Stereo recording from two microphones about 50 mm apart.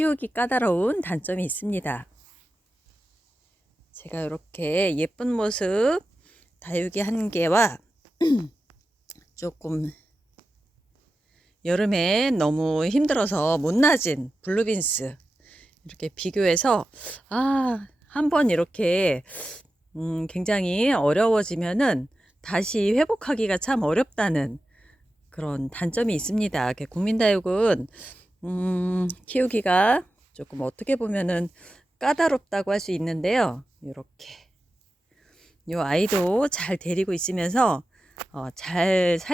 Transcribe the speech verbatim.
키우기 까다로운 단점이 있습니다. 제가 이렇게 예쁜 모습 다육이 한 개와 조금 여름에 너무 힘들어서 못 낮은 블루빈스 이렇게 비교해서 아, 한번 이렇게 음, 굉장히 어려워지면은 다시 회복하기가 참 어렵다는 그런 단점이 있습니다. 국민다육은 음, 키우기가 조금 어떻게 보면은 까다롭다고 할 수 있는데요. 이렇게 이 아이도 잘 데리고 있으면서 어, 잘 살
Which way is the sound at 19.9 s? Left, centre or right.
Centre.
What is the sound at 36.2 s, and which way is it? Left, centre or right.
Speech, left.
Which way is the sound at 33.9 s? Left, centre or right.
Centre.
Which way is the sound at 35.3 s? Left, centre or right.
Centre.